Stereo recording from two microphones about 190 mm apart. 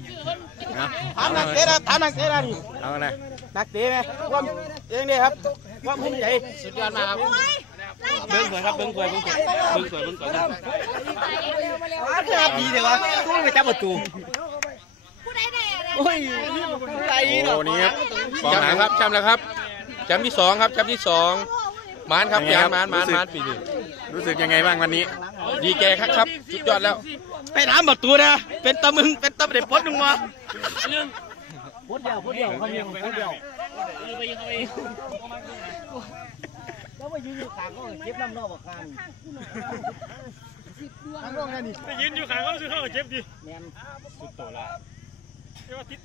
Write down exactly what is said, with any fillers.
ถามนักเตะถามนักเตะนี่เอาไงนักเตะไหมความเองเนี่ยครับความภูมิใจสุดยอดมากครับเบิ้งสวยครับเบิ้งสวยเบิ้งสวยเบิ้งสวยเบิ้งสวยครับดีเลยวะตู้ไปจับประตูโอ้ยไรเนาะนี่ครับสองหางครับจำแล้วครับจำที่สองครับจำที่สองมานครับยามานมานมานปีนี้รู้สึกยังไงบ้างวันนี้ดีแกครับครับสุดยอดแล้วไปถามประตูนะเป็นตะมึงเป็นตะเด็ดพดลงมาเรื่องพดเดียวพดเดียวเขาเรียกพดเดียวไปยิงเขาเองแล้วไปยืนอยู่ขางก็เจ็บน้ำนอกบอกกันไปยืนอยู่ขางก็ซื้อข้าวเจ็บดิสุดโตละ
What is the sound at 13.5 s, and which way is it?
Speech, 40° right (ahead or behind).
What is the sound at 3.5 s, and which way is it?
Speech, 25° right (ahead or behind).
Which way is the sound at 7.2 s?
60° left (ahead or behind).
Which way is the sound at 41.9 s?
20° right (ahead or behind).